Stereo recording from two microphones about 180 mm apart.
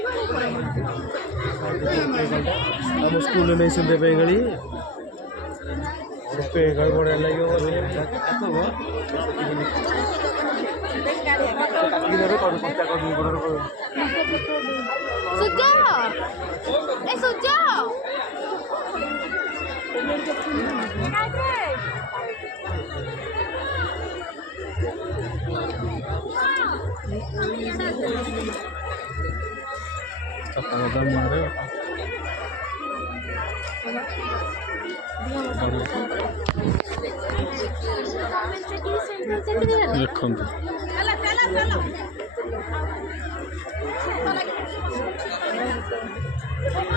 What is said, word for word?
हम स्कूल में सुनते पे गली पे गड़बड़ लगे वो नहीं क्या हुआ किधर को पत्ता को दूर को सुजा ए सुजा apa ada mana देखो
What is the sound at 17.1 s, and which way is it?
Speech, 20° left (ahead or behind).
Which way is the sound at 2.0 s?
40° left (ahead or behind).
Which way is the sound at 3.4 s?
90° left.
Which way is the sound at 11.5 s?
30° left (ahead or behind).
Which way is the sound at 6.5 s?
60° left (ahead or behind).